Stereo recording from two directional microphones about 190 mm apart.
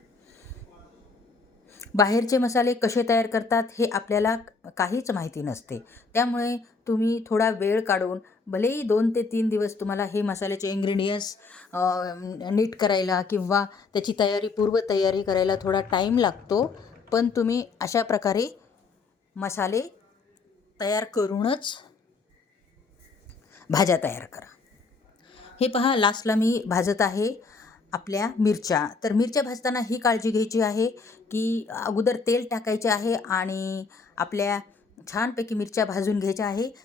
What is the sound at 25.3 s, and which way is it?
Speech, 30° left (ahead or behind).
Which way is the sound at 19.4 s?
15° left (ahead or behind).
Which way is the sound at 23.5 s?
15° left (ahead or behind).